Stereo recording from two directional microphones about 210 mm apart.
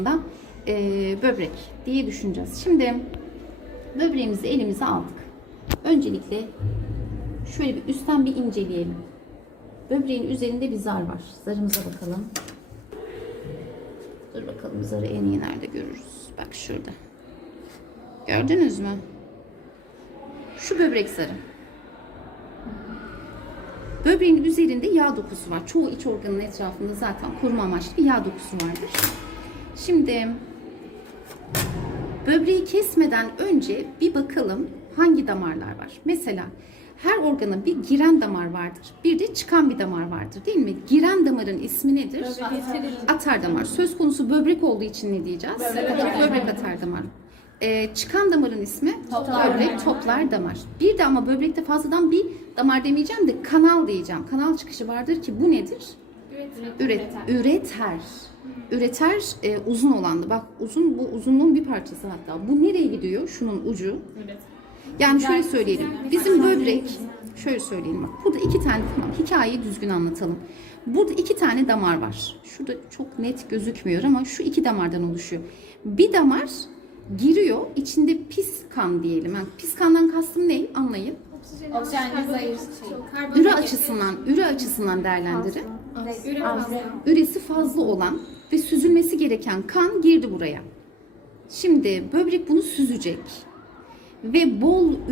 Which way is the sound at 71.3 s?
45° right (ahead or behind).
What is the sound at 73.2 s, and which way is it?
A woman's voice, 45° right (ahead or behind).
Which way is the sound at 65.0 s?
45° right (ahead or behind).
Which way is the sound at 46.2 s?
50° right (ahead or behind).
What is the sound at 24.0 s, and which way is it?
A woman's voice, 45° right (ahead or behind).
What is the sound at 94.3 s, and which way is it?
A woman's voice, 45° right (ahead or behind).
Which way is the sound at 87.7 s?
45° right (ahead or behind).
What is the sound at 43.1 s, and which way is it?
A woman's voice, 45° right (ahead or behind).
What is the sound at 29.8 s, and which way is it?
A woman's voice, 45° right (ahead or behind).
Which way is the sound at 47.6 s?
45° right (ahead or behind).